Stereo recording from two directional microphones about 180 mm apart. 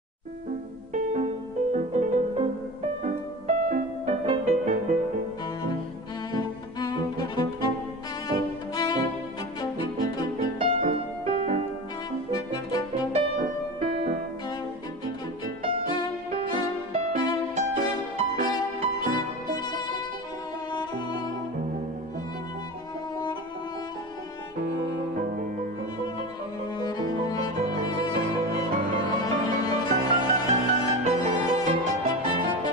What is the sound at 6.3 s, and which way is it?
Music, 25° left (ahead or behind).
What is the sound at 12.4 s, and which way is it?
Music, 25° left (ahead or behind).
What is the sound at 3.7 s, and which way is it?
Music, 35° right (ahead or behind).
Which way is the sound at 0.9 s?
40° right (ahead or behind).